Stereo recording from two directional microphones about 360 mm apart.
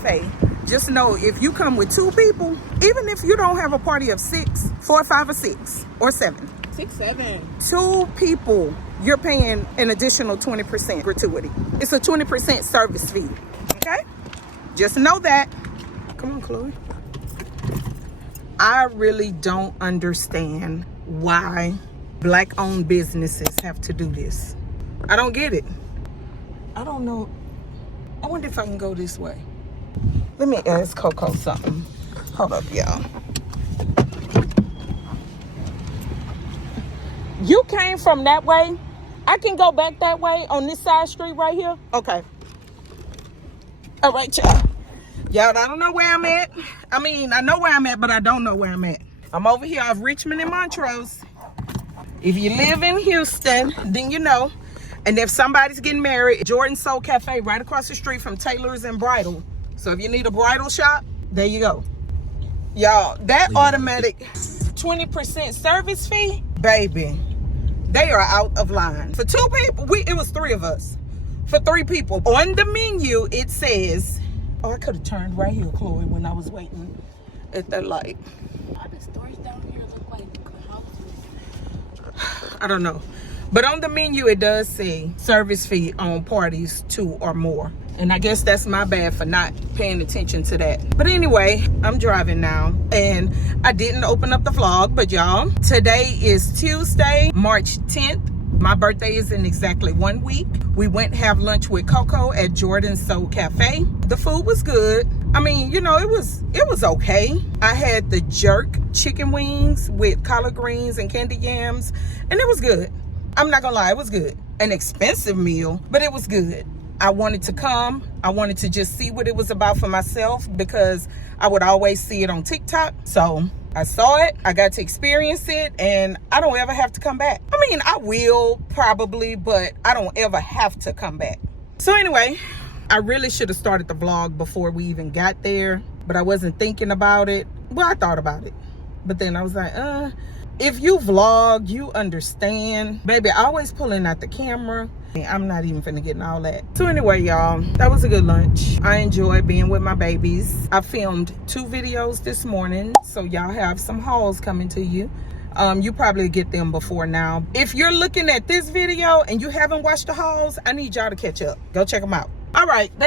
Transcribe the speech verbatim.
Hey, just know if you come with two people, even if you don't have a party of six, four, five, or six, or seven. Six, seven. Two people, you're paying an additional twenty percent gratuity. It's a twenty percent service fee, okay? Just know that. Come on, Chloe. I really don't understand why Black-owned businesses have to do this. I don't get it. I don't know. I wonder if I can go this way. Let me ask Coco something. Hold up, y'all. You came from that way? I can go back that way on this side street right here? Okay. All right, y'all. Y'all, I don't know where I'm at. I mean, I know where I'm at, but I don't know where I'm at. I'm over here off Richmond and Montrose. If you live in Houston, then you know. And if somebody's getting married, Jordan Soul Cafe right across the street from Taylor's and Bridal. So if you need a bridal shop, there you go. Y'all, that automatic twenty percent service fee, baby, they are out of line. For two people, we it was three of us. For three people. On the menu, it says, oh, I could have turned right here, Chloe, when I was waiting at that light. All the stores down here look like houses. I don't know. But on the menu, it does say service fee on parties two or more. And I guess that's my bad for not paying attention to that. But anyway, I'm driving now. And I didn't open up the vlog, but y'all, today is Tuesday, March tenth. My birthday is in exactly one week. We went have lunch with Coco at Jordan Soul Cafe. The food was good. I mean, you know, it was it was okay. I had the jerk chicken wings with collard greens and candy yams, and it was good. I'm not gonna lie, it was good. An expensive meal, but it was good. I wanted to come. I wanted to just see what it was about for myself because I would always see it on TikTok. So I saw it, I got to experience it, and I don't ever have to come back. I mean, I will probably, but I don't ever have to come back. So anyway, I really should have started the vlog before we even got there, but I wasn't thinking about it. Well, I thought about it, but then I was like, uh, if you vlog, you understand. Baby, always pulling out the camera. I'm not even finna get in all that. So anyway, y'all, that was a good lunch. I enjoyed being with my babies. I filmed two videos this morning, so y'all have some hauls coming to you. Um, you probably get them before now. If you're looking at this video and you haven't watched the hauls, I need y'all to catch up. Go check them out. All right.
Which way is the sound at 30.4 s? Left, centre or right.
Centre.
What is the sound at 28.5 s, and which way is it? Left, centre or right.
Speech, centre.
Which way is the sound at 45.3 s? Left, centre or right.
Centre.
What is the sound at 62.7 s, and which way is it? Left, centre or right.
Speech, centre.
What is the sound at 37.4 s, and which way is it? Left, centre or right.
A woman's voice, centre.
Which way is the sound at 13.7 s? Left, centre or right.
Centre.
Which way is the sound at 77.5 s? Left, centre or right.
Centre.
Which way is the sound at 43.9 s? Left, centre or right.
Centre.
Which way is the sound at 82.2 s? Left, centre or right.
Centre.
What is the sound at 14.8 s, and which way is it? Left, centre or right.
Speech, centre.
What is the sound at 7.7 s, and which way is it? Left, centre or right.
Speech, centre.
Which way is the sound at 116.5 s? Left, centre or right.
Centre.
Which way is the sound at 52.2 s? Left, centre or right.
Centre.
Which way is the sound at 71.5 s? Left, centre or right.
Centre.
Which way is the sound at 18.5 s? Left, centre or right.
Centre.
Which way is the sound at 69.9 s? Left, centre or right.
Centre.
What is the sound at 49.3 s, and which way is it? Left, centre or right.
Speech, centre.